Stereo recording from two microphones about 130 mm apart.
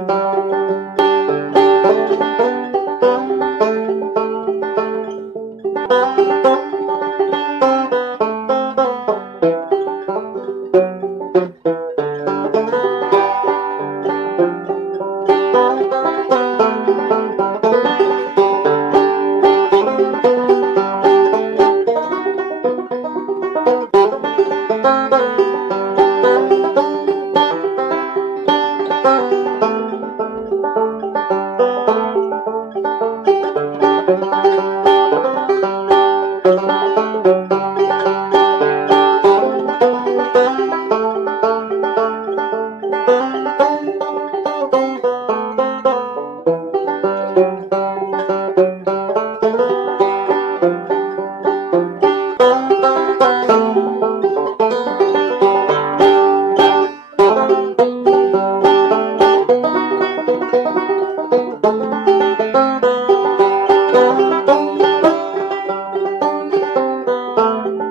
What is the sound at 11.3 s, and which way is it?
Music, 35° right (ahead or behind).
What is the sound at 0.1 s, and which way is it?
Banjo, 35° right (ahead or behind).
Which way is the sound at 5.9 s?
40° right (ahead or behind).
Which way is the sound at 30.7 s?
30° right (ahead or behind).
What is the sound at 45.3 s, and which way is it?
Banjo, 35° right (ahead or behind).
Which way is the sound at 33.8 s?
35° right (ahead or behind).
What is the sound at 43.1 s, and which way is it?
Music, 35° right (ahead or behind).